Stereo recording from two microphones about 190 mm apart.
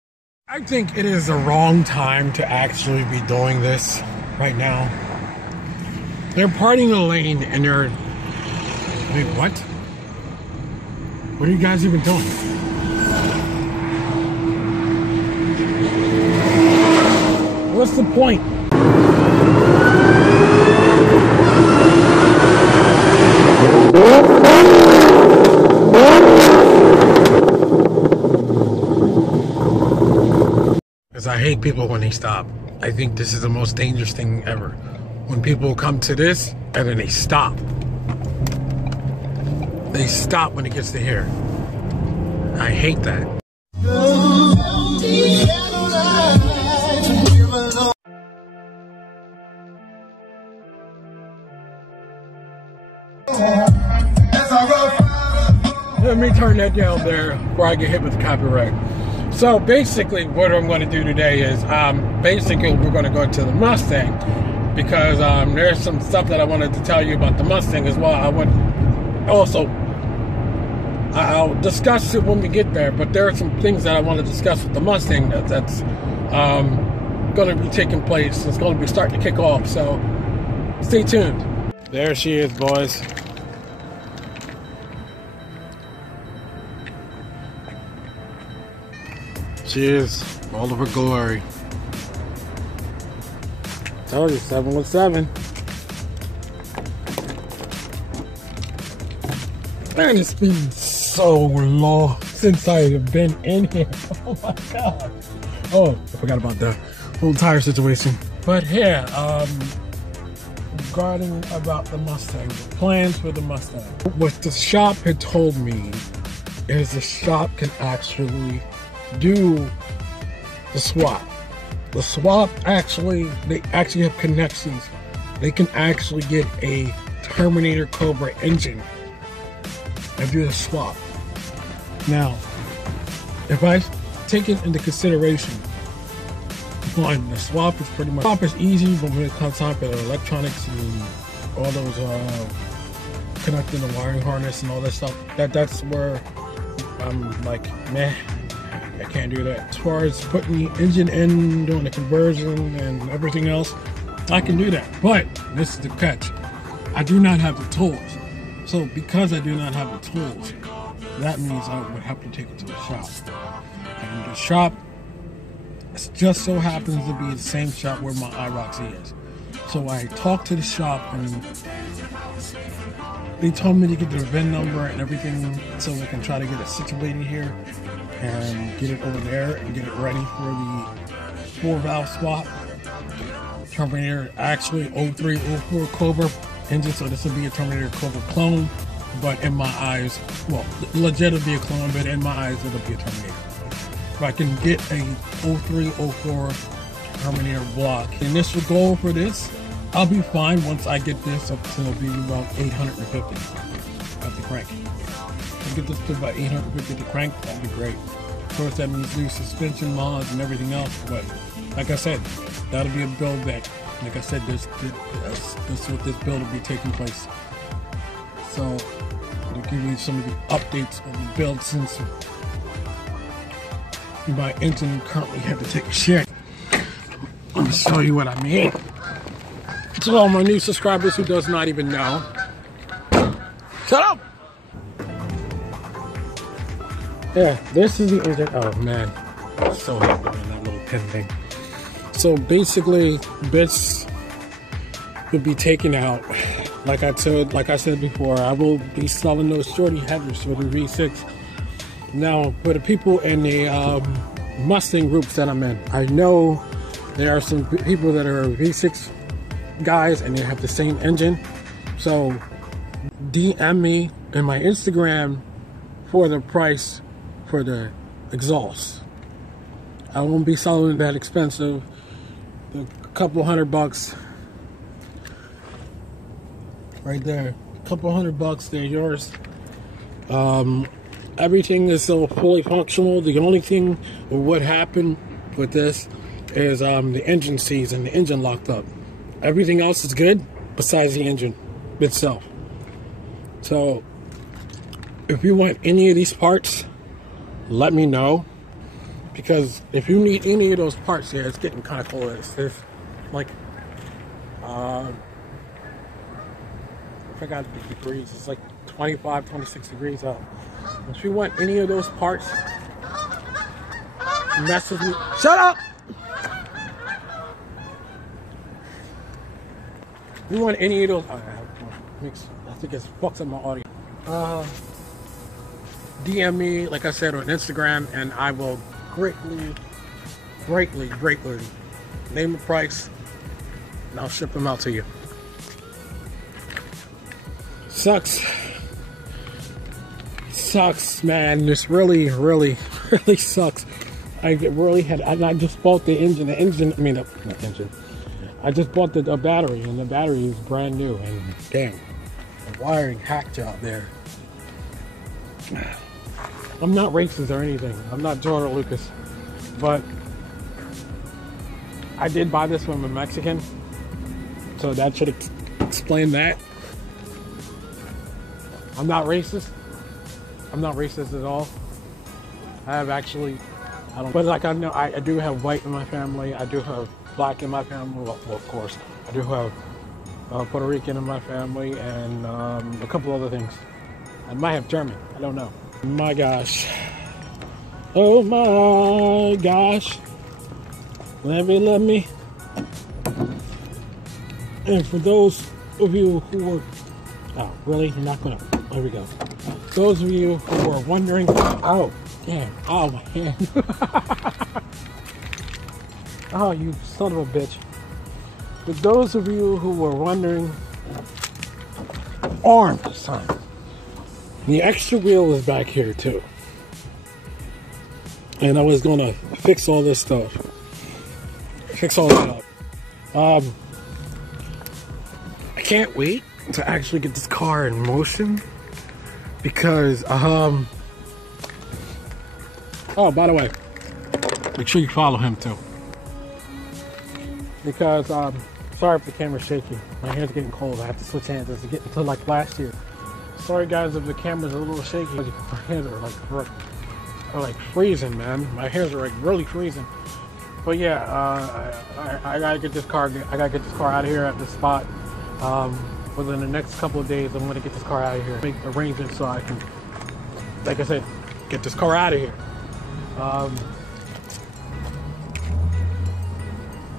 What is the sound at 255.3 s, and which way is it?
Speech, 20° right (ahead or behind).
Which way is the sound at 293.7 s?
45° right (ahead or behind).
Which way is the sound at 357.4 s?
10° right (ahead or behind).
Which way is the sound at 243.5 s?
40° right (ahead or behind).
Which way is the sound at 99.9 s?
50° right (ahead or behind).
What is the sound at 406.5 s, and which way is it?
Speech, 15° right (ahead or behind).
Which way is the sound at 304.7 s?
15° right (ahead or behind).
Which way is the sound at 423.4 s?
45° right (ahead or behind).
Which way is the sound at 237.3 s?
25° right (ahead or behind).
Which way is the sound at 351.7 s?
55° right (ahead or behind).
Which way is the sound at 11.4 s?
50° right (ahead or behind).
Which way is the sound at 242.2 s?
35° right (ahead or behind).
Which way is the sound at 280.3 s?
40° right (ahead or behind).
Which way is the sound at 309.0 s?
10° right (ahead or behind).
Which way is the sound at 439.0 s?
10° right (ahead or behind).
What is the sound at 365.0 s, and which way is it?
Speech, 40° right (ahead or behind).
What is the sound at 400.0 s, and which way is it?
Speech, 35° right (ahead or behind).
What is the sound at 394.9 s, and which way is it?
Music, 35° right (ahead or behind).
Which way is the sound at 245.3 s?
50° right (ahead or behind).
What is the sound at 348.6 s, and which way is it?
Speech, 35° right (ahead or behind).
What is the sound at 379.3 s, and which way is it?
Speech, centre (ahead or behind).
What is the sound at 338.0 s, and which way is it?
Speech, 45° right (ahead or behind).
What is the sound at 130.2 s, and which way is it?
Speech, centre (ahead or behind).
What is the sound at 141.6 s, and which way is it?
Speech, centre (ahead or behind).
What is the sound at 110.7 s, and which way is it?
Speech, centre (ahead or behind).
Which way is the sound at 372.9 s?
5° left (ahead or behind).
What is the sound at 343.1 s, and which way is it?
Speech, 45° right (ahead or behind).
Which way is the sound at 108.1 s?
5° right (ahead or behind).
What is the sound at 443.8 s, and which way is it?
Speech, centre (ahead or behind).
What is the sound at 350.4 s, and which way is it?
Speech, 35° right (ahead or behind).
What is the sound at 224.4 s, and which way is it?
Speech, centre (ahead or behind).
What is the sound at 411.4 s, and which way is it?
Music, 5° left (ahead or behind).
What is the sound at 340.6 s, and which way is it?
Speech, 45° right (ahead or behind).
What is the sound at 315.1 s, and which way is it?
Honk, 20° right (ahead or behind).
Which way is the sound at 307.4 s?
15° right (ahead or behind).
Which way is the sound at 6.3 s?
45° right (ahead or behind).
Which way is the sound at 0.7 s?
10° right (ahead or behind).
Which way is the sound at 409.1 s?
15° right (ahead or behind).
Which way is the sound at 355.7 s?
60° right (ahead or behind).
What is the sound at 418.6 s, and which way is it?
Speech, 40° right (ahead or behind).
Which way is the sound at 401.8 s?
30° right (ahead or behind).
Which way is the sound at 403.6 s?
Centre (ahead or behind).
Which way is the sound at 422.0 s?
40° right (ahead or behind).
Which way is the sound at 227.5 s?
10° left (ahead or behind).